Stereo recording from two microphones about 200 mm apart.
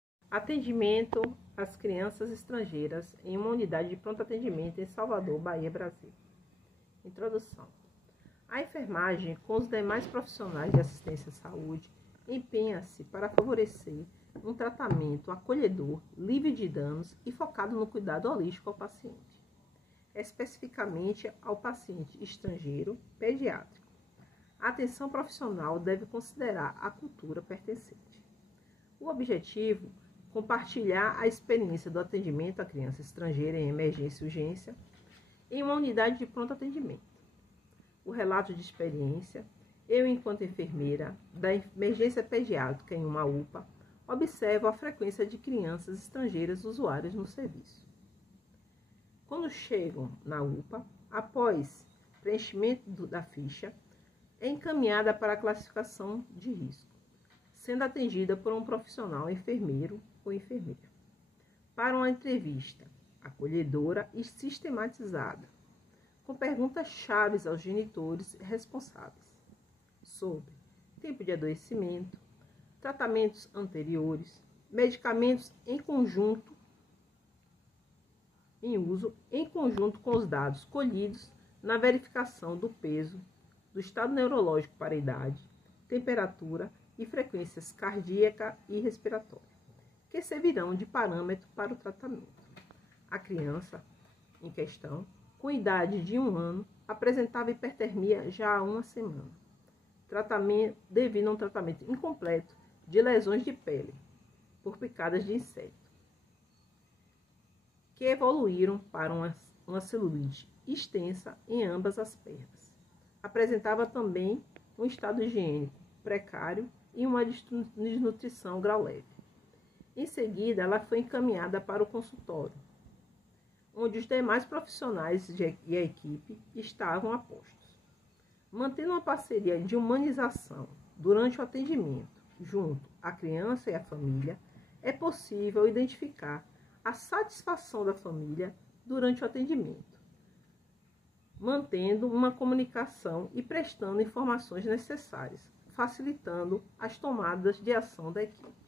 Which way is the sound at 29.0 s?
10° left (ahead or behind).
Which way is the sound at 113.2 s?
10° left (ahead or behind).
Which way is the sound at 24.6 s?
15° left (ahead or behind).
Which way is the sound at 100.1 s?
15° left (ahead or behind).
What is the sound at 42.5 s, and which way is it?
A woman's voice, 15° left (ahead or behind).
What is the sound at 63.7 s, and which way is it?
A woman's voice, 10° left (ahead or behind).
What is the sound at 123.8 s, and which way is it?
Speech, 15° left (ahead or behind).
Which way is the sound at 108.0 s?
15° left (ahead or behind).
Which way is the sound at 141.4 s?
15° left (ahead or behind).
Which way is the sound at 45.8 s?
Centre (ahead or behind).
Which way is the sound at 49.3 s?
15° left (ahead or behind).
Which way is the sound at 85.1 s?
10° left (ahead or behind).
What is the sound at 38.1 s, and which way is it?
A woman's voice, 10° left (ahead or behind).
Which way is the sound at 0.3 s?
5° left (ahead or behind).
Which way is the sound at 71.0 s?
15° left (ahead or behind).